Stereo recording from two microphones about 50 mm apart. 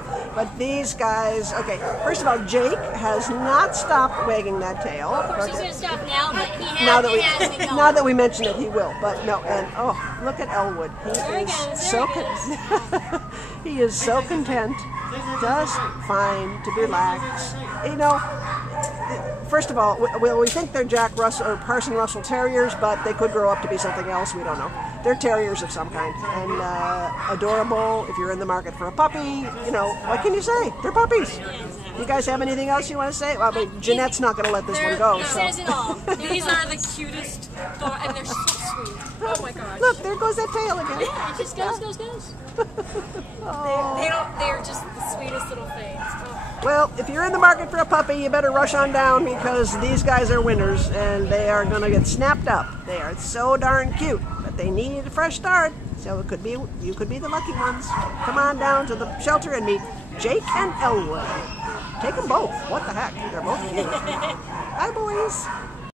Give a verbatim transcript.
But these guys, okay, first of all, Jake has not stopped wagging that tail. Of course okay. He's going to stop now, but he has, now that we, has been going. Now that we mention it, he will. But no, and oh, look at Elwood. He there is he so con he is so content, just fine to relax. You know, first of all, well, we think they're Jack Russell or Parson Russell Terriers, but they could grow up to be something else. We don't know. They're terriers of some kind, and uh, adorable. If you're in the market for a puppy, you know, what can you say? They're puppies. You guys have anything else you want to say? Well, but Jeanette's not going to let this one go. It so. says it all. These are the cutest dogs, and they're so sweet. Oh my gosh! Look, there goes that tail again. Yeah, it just goes, goes, goes. oh. they, they don't. They're just the sweetest little things. Oh. Well, if you're in the market for a puppy, you better rush on down because these guys are winners, and they are going to get snapped up. They are so darn cute. They need a fresh start, so it could be you could be the lucky ones. Come on down to the shelter and meet Jake and Elwood. Take them both. What the heck? They're both cute. Bye, boys.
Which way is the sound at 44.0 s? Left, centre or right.
Centre.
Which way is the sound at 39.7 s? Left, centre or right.
Centre.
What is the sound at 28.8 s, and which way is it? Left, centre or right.
Speech, centre.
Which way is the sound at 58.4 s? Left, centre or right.
Centre.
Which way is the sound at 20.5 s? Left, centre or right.
Centre.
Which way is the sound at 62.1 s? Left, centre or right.
Right.